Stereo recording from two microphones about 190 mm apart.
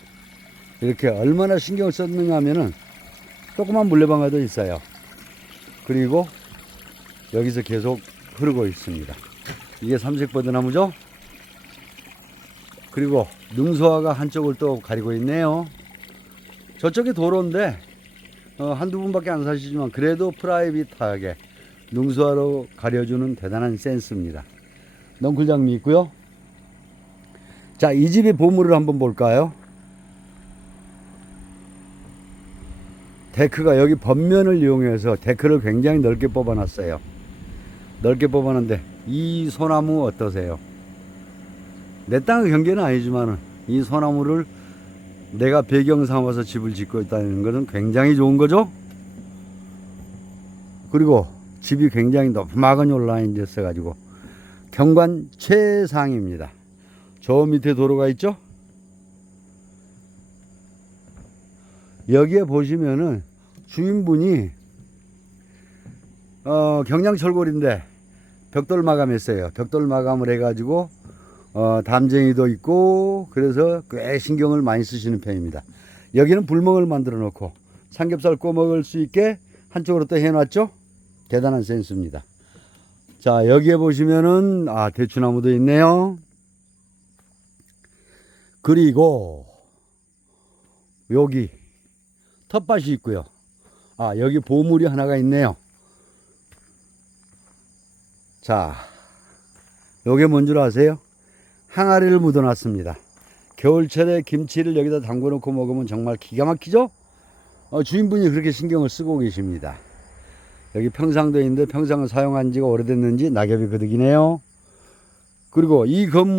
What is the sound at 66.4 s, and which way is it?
A man's voice, 10° right (ahead or behind).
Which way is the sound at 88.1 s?
20° right (ahead or behind).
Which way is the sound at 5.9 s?
10° right (ahead or behind).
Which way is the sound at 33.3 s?
10° right (ahead or behind).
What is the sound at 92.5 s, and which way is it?
Speech, 30° right (ahead or behind).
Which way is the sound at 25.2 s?
25° right (ahead or behind).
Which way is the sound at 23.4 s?
5° right (ahead or behind).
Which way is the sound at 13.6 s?
5° right (ahead or behind).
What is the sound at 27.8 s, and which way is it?
Speech, 10° right (ahead or behind).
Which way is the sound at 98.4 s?
15° right (ahead or behind).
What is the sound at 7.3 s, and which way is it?
Speech, 5° right (ahead or behind).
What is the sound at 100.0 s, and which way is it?
Speech, 15° right (ahead or behind).